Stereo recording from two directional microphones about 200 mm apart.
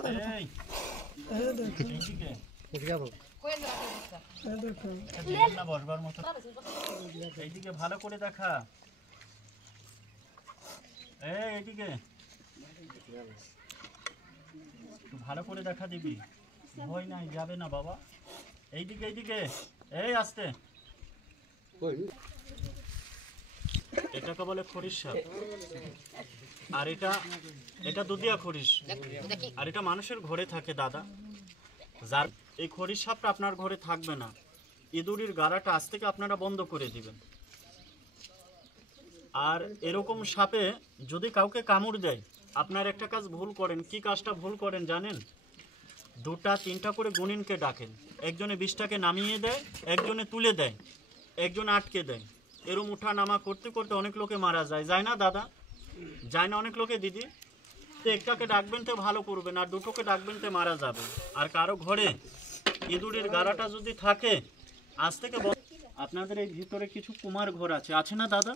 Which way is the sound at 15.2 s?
10° left (ahead or behind).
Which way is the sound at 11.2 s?
10° left (ahead or behind).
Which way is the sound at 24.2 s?
5° left (ahead or behind).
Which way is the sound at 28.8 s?
45° left (ahead or behind).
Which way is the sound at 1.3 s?
50° left (ahead or behind).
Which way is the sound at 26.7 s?
5° left (ahead or behind).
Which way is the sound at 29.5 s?
5° left (ahead or behind).